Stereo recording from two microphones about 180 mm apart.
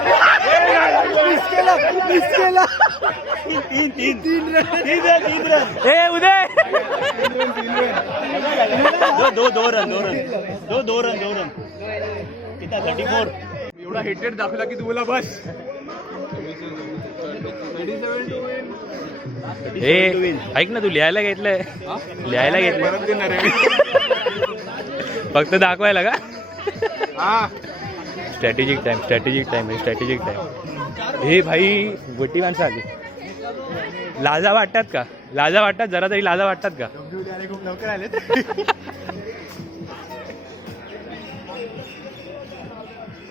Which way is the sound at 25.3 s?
Centre (ahead or behind).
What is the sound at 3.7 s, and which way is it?
Speech, 20° left (ahead or behind).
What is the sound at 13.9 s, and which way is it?
A man's voice, 5° right (ahead or behind).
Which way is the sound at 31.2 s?
10° right (ahead or behind).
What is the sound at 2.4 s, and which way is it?
Speech, 20° right (ahead or behind).